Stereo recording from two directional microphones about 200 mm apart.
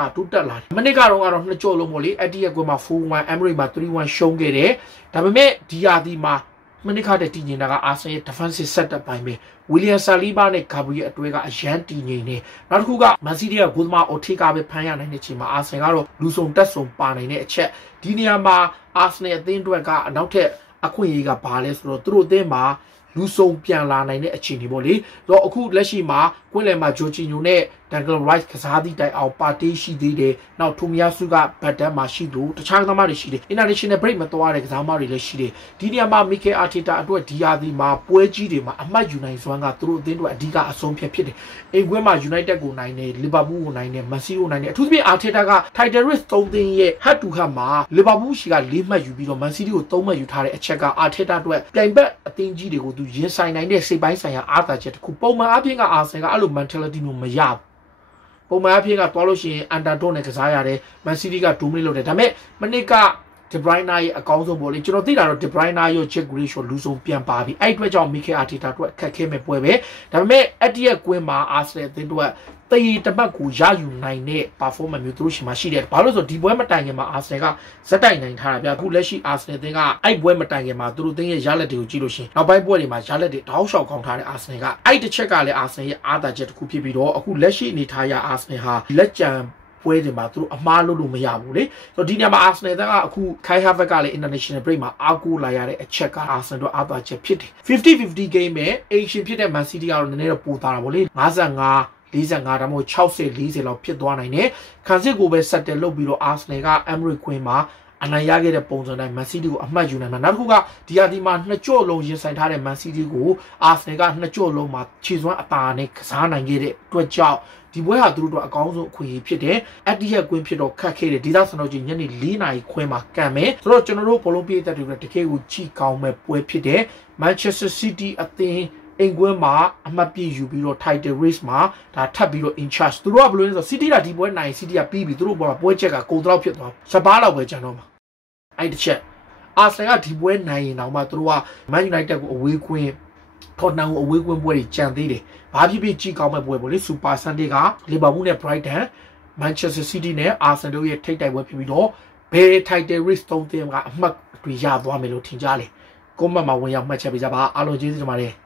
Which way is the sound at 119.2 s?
5° left (ahead or behind).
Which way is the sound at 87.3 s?
5° left (ahead or behind).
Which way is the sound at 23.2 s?
Centre (ahead or behind).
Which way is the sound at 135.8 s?
5° left (ahead or behind).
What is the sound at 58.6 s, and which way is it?
Speech, 5° left (ahead or behind).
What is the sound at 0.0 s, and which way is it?
Speech, 5° left (ahead or behind).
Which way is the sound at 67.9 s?
5° left (ahead or behind).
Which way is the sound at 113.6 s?
5° left (ahead or behind).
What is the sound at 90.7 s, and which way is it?
Speech, 5° left (ahead or behind).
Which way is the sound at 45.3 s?
5° left (ahead or behind).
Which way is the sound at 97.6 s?
Centre (ahead or behind).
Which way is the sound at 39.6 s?
5° left (ahead or behind).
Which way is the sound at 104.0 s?
5° left (ahead or behind).